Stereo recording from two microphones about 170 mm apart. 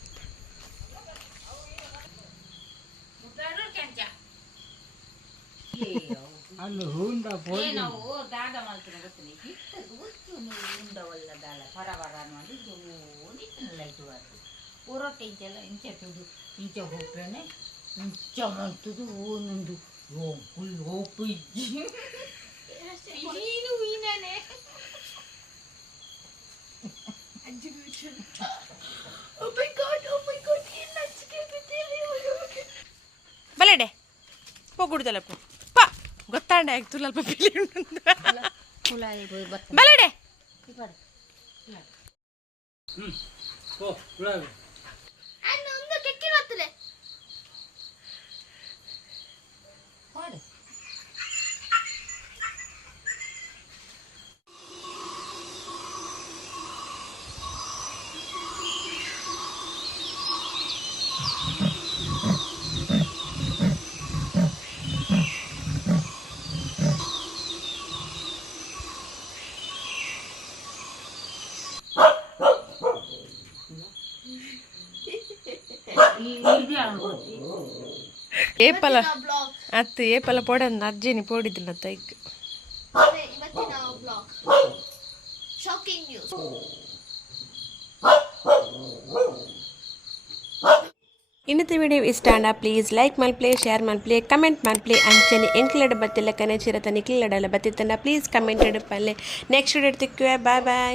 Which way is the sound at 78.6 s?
Centre (ahead or behind).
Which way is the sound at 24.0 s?
Centre (ahead or behind).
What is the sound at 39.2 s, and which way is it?
Speech, 10° left (ahead or behind).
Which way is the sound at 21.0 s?
5° left (ahead or behind).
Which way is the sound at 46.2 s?
15° right (ahead or behind).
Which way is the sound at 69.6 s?
Centre (ahead or behind).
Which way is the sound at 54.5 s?
Centre (ahead or behind).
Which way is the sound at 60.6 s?
Centre (ahead or behind).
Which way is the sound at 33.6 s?
Centre (ahead or behind).